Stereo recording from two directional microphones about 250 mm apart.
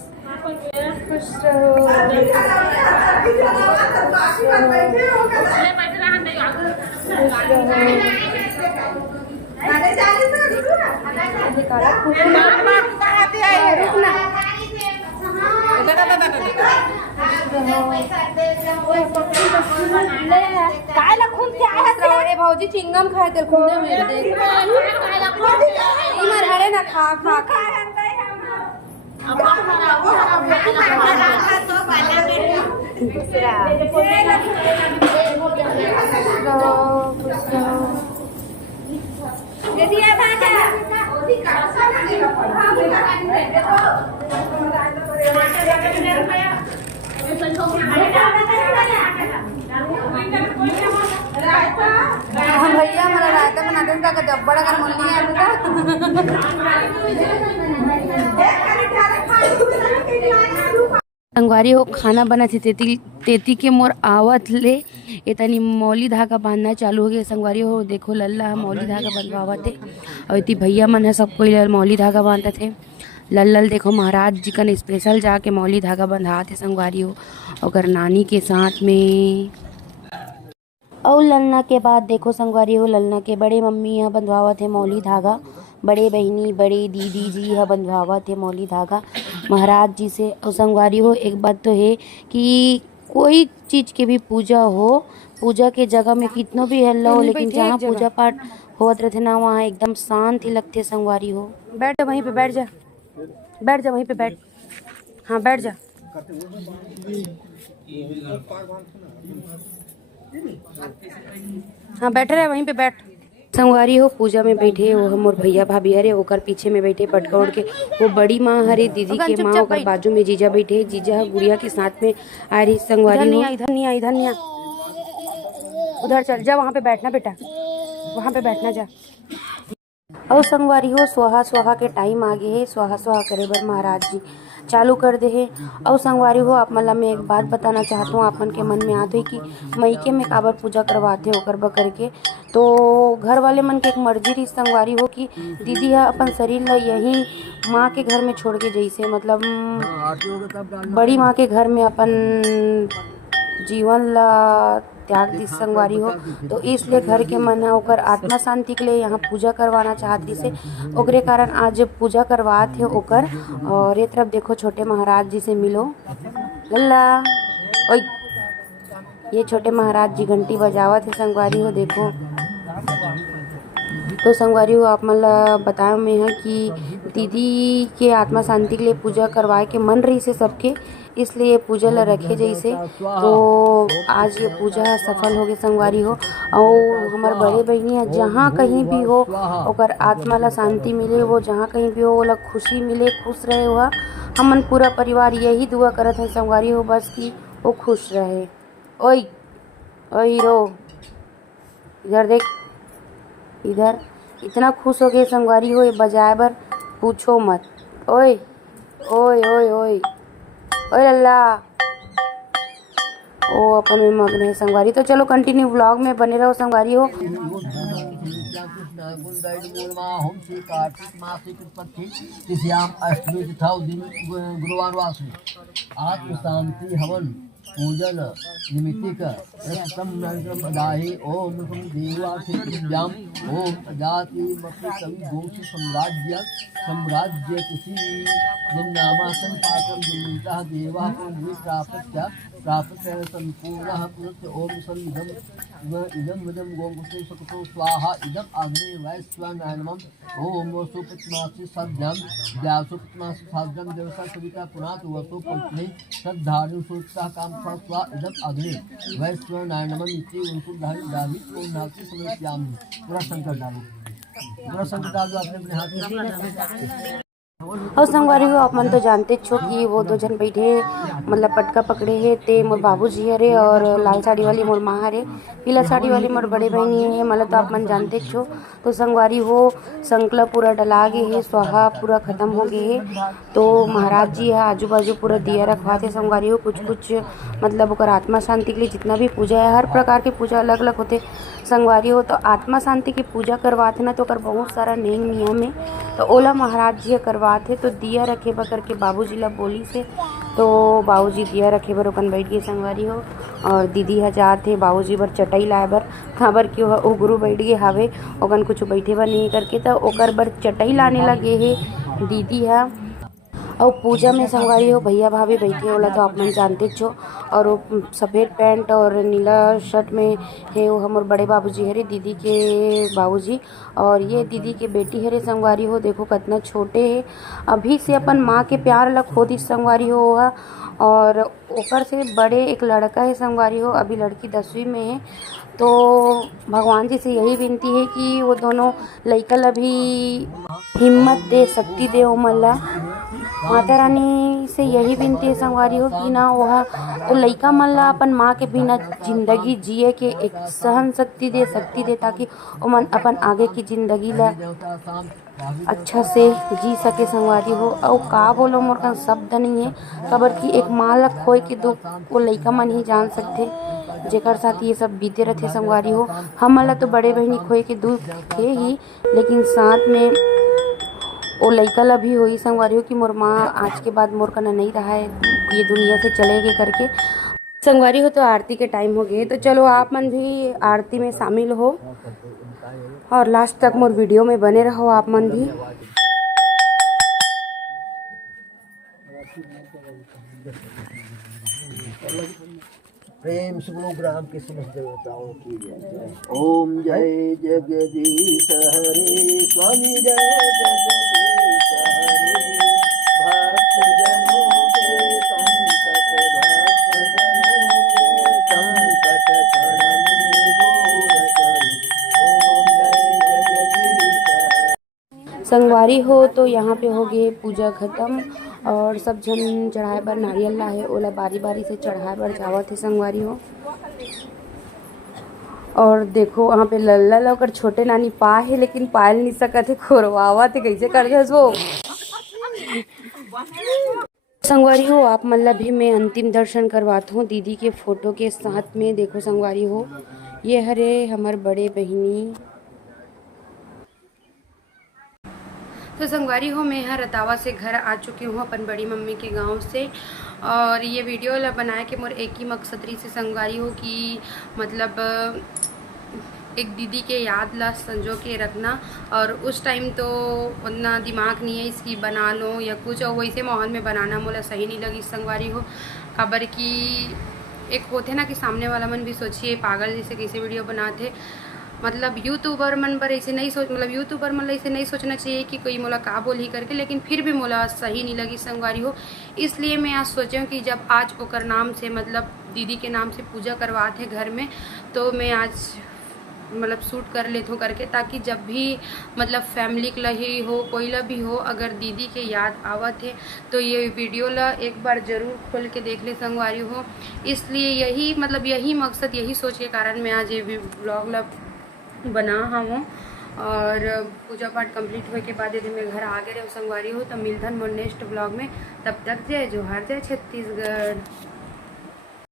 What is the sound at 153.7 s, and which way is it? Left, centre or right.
A woman's voice, left.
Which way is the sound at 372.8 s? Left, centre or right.
Centre.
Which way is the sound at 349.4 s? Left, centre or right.
Left.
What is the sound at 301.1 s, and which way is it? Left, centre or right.
Speech, centre.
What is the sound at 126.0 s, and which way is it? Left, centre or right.
Speech, centre.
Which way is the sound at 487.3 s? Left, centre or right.
Centre.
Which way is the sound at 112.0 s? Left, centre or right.
Centre.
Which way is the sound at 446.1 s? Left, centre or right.
Centre.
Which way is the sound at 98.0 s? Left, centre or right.
Left.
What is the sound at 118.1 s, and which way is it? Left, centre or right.
A woman's voice, left.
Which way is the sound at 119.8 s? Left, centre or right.
Left.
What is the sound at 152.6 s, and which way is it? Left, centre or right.
Music, centre.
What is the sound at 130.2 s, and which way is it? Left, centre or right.
A woman's voice, left.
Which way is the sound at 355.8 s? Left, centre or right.
Centre.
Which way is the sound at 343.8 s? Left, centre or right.
Left.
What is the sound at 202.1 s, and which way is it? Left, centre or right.
Speech, centre.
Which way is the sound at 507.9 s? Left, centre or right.
Centre.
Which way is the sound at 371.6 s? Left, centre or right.
Centre.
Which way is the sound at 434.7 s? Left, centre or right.
Left.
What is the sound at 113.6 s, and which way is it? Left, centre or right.
Speech, left.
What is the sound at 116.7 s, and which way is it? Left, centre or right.
A woman's voice, left.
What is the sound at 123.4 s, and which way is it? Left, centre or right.
Speech, centre.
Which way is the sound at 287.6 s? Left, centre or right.
Centre.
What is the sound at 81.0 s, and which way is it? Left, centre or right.
A woman's voice, left.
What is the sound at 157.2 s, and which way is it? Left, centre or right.
A woman's voice, left.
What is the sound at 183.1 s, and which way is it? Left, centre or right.
Clink, centre.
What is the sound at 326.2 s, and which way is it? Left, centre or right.
A woman's voice, centre.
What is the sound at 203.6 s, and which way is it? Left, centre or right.
Speech, centre.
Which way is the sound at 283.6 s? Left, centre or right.
Centre.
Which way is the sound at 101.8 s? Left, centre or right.
Centre.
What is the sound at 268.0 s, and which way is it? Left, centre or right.
Speech, left.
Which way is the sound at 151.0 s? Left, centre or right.
Left.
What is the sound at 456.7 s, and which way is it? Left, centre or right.
A woman's voice, centre.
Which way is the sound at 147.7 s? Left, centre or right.
Left.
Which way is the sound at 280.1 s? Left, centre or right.
Centre.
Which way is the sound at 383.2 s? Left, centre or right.
Centre.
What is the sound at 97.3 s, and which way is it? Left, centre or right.
Speech, centre.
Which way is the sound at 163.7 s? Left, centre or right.
Left.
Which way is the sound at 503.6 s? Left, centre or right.
Centre.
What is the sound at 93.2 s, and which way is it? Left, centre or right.
Speech, left.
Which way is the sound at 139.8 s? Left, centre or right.
Left.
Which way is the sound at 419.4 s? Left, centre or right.
Centre.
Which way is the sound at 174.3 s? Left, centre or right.
Centre.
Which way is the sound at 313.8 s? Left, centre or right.
Left.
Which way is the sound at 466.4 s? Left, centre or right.
Centre.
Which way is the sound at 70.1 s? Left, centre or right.
Left.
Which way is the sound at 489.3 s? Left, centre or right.
Centre.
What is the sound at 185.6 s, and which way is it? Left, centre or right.
Clink, centre.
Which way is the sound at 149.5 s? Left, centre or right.
Centre.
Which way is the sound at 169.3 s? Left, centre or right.
Centre.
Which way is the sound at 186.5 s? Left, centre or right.
Centre.